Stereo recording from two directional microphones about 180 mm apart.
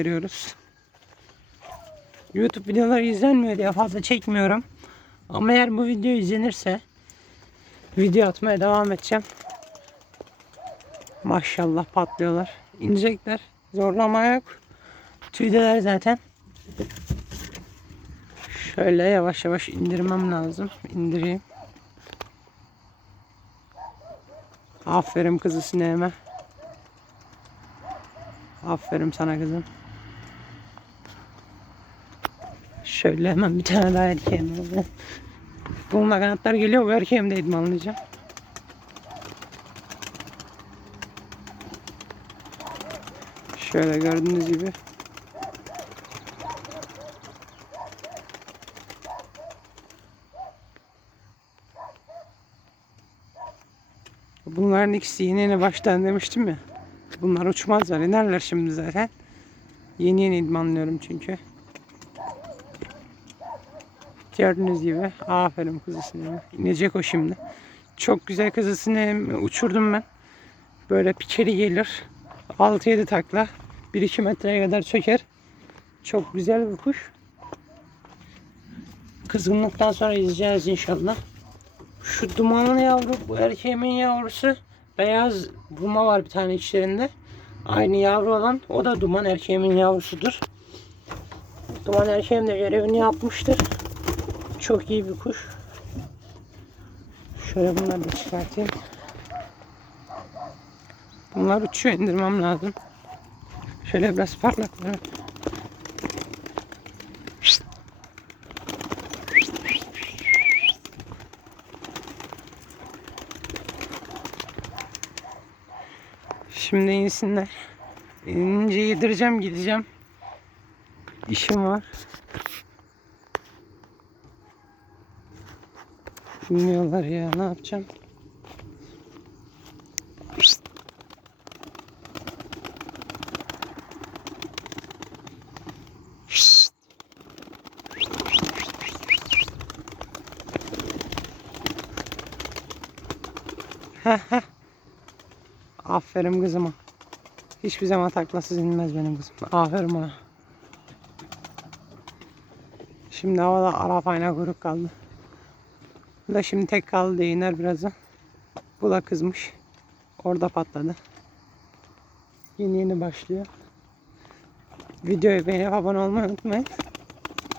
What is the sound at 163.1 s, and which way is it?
Speech, 10° left (ahead or behind).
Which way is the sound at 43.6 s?
Centre (ahead or behind).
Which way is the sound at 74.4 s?
20° left (ahead or behind).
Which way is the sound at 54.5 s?
5° left (ahead or behind).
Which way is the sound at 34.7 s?
5° left (ahead or behind).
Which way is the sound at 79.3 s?
15° left (ahead or behind).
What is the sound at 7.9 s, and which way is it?
Speech, 20° left (ahead or behind).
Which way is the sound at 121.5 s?
15° left (ahead or behind).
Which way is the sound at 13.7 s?
5° right (ahead or behind).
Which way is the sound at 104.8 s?
5° left (ahead or behind).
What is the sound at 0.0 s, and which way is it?
Speech, 10° right (ahead or behind).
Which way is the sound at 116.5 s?
15° left (ahead or behind).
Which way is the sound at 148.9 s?
5° left (ahead or behind).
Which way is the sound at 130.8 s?
20° right (ahead or behind).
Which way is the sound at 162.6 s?
15° left (ahead or behind).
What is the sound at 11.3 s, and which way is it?
Speech, centre (ahead or behind).